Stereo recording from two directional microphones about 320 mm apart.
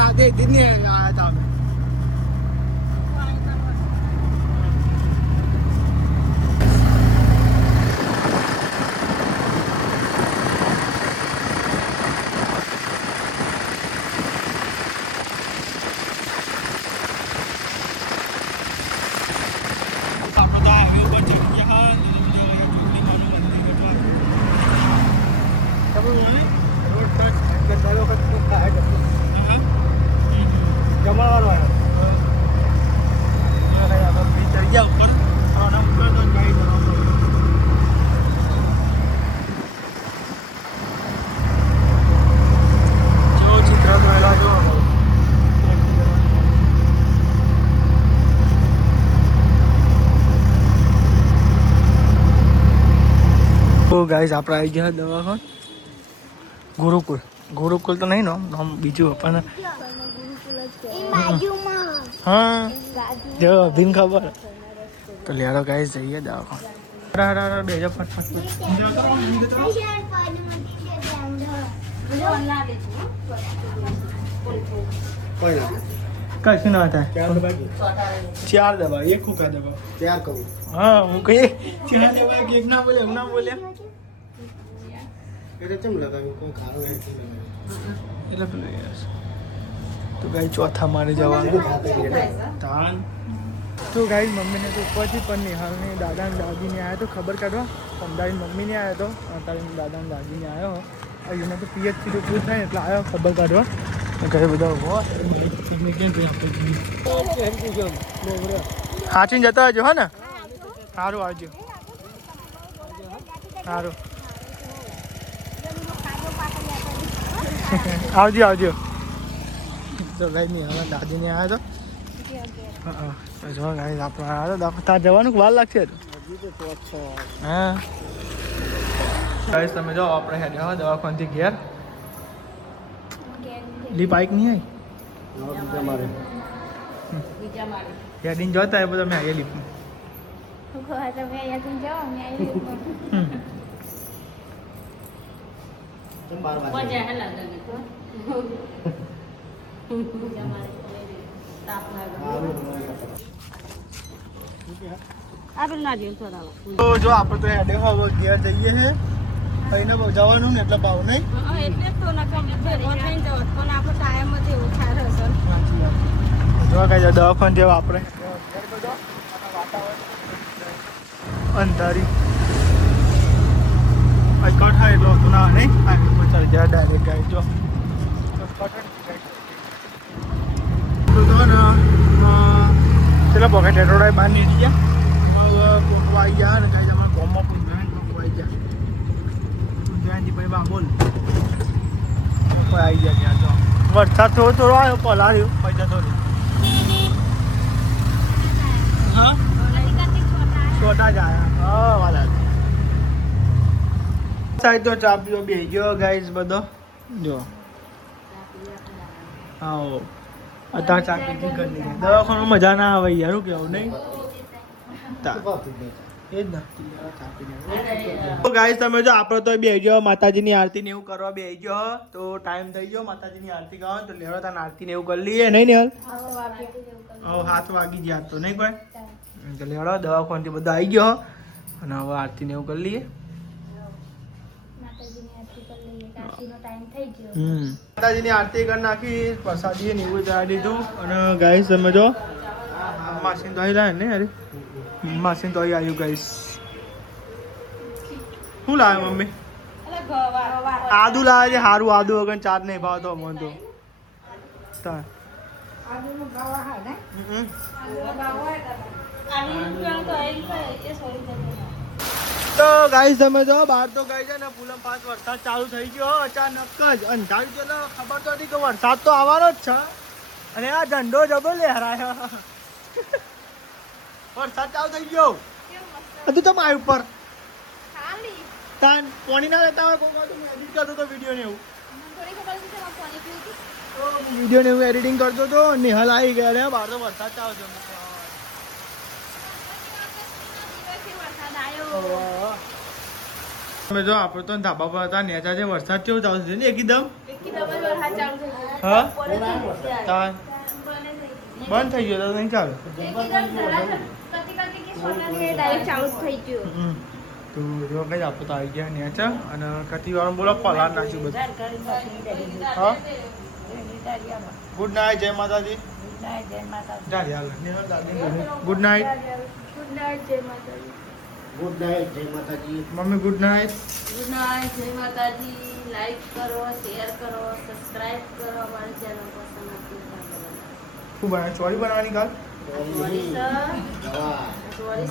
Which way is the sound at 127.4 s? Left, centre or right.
Centre.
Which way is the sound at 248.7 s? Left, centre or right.
Centre.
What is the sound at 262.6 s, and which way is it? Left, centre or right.
Speech, centre.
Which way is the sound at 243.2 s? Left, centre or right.
Centre.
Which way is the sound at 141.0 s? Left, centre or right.
Centre.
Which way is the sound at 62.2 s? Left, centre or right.
Centre.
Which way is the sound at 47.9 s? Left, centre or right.
Centre.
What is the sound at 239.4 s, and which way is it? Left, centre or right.
Speech, centre.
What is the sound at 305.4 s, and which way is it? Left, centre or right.
Speech, centre.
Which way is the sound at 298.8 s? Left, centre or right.
Centre.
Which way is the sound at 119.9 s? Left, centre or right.
Centre.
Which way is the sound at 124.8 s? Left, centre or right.
Left.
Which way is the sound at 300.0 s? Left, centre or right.
Centre.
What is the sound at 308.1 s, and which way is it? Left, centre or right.
Speech, centre.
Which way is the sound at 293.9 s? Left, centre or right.
Centre.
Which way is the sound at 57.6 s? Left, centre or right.
Centre.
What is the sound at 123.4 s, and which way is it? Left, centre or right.
Speech, centre.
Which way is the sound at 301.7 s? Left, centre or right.
Centre.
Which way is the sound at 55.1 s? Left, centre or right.
Centre.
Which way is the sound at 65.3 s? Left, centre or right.
Centre.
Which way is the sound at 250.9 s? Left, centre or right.
Centre.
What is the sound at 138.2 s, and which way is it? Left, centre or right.
Speech, centre.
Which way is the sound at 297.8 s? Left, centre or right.
Centre.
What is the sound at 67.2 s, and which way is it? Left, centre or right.
Music, centre.